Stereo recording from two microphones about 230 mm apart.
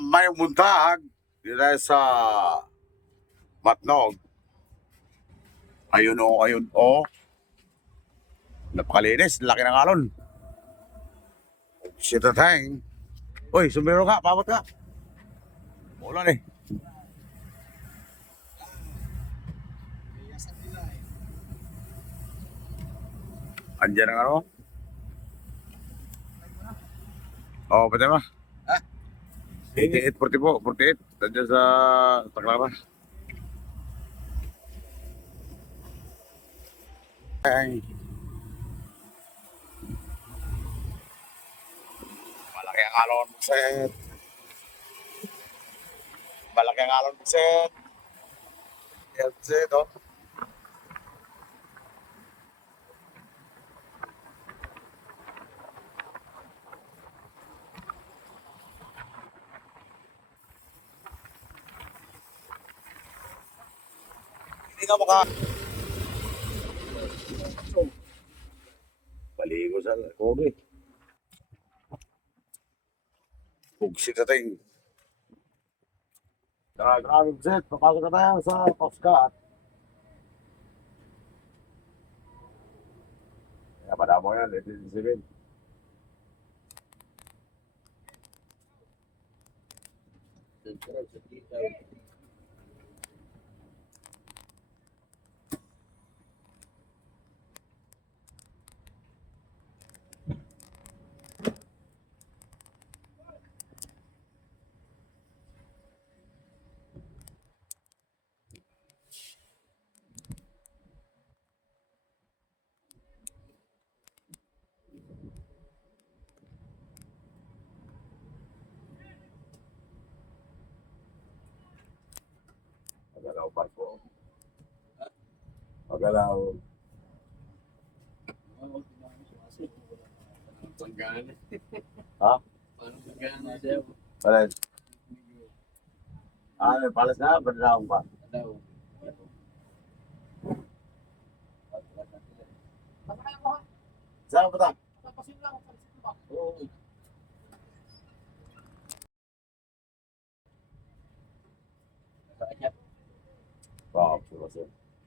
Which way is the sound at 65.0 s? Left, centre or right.
Centre.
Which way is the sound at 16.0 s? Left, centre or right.
Centre.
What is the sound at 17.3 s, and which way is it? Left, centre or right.
Music, centre.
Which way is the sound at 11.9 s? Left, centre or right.
Right.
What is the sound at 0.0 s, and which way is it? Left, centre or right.
A man's voice, centre.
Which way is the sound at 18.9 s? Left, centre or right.
Centre.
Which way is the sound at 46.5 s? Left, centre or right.
Left.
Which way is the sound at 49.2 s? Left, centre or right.
Centre.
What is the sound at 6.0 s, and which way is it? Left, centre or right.
Speech, centre.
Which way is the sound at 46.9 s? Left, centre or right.
Left.